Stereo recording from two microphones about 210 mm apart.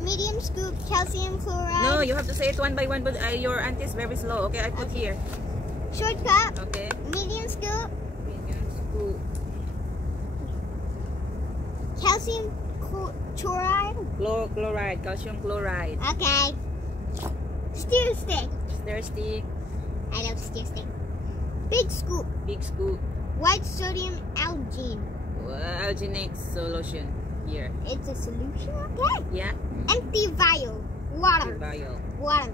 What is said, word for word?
Medium scoop calcium chloride. No, you have to say it one by one, but uh, your auntie is very slow. Okay, I put okay. here. Shortcut. Okay. Medium scoop. Medium scoop. Calcium chloride. Chlor chloride. Calcium chloride. Okay. Stir stick. Stir stick. I love stir stick. Big scoop. Big scoop. White sodium algene. Uh, alginate solution. Here. It's a solution? Okay. Yeah. Empty vial. Water. Empty vial. Water.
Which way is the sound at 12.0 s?
20° left (ahead or behind).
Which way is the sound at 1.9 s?
10° right (ahead or behind).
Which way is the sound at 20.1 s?
15° left (ahead or behind).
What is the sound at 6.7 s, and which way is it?
A child's voice, 10° right (ahead or behind).